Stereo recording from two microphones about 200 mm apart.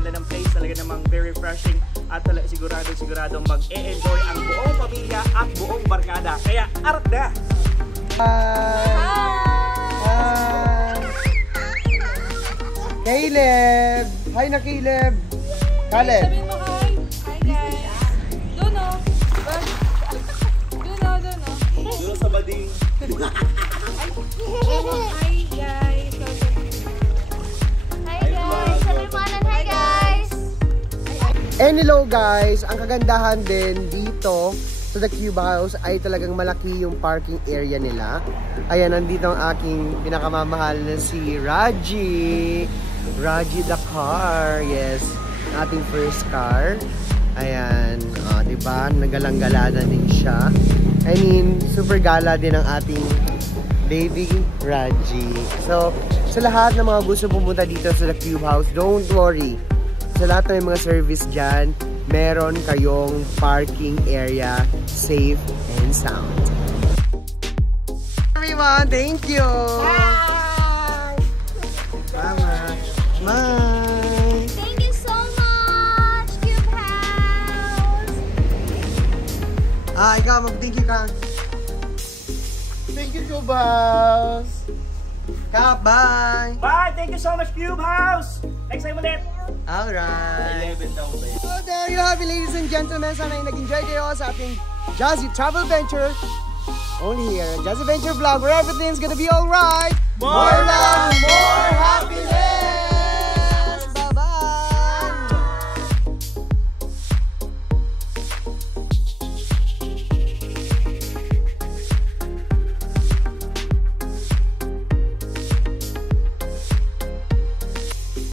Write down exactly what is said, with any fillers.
ng place, talaga namang very refreshing at talaga sigurado sigurado mag-e-enjoy ang buong pamilya at buong barkada. Kaya arap na! Hi! Hi! Caleb! Hi na Caleb! Caleb! Sabihin mo hi! Hi guys! Duno! Duno, Duno! Duno sa bading! Hi guys! Hi guys! Sabi mo anan, hi guys! And hello guys! Ang kagandahan din dito sa The Cuba House ay talagang malaki yung parking area nila. Ayan, nandito ang aking pinakamamahal na si Raji. Raji the car. Yes, ating first car. Ayan, uh, diba? Nagalang-gala na din siya. I mean, super gala din ang ating baby Raji. So, sa lahat ng mga gusto pumunta dito sa The Cuba House, don't worry. Sa lahat ng mga service dyan, meron kayong parking area safe and sound. Everyone, thank you! Bye! Bye! Bye! Thank you so much, Cube House! Ah, ikaw, mag-thank you ka. Thank you, Cube House! Kap, bye! Bye! Thank you so much, Cube House! Next time ulit! Alright! eleven daw ba yun? So there you have it, ladies and gentlemen. Sana yung nag-enjoy kayo sa ating Jazzy Travel Venture. Only here, Jazzy Venture Vlog, where everything's gonna be alright. More love, more happiness! Bye-bye!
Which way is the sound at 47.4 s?
Centre (ahead or behind).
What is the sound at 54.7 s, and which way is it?
Speech, centre (ahead or behind).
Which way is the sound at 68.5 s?
20° left (ahead or behind).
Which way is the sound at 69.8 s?
30° left (ahead or behind).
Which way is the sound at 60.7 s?
Centre (ahead or behind).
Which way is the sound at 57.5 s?
10° right (ahead or behind).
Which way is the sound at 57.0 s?
Centre (ahead or behind).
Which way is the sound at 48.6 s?
Centre (ahead or behind).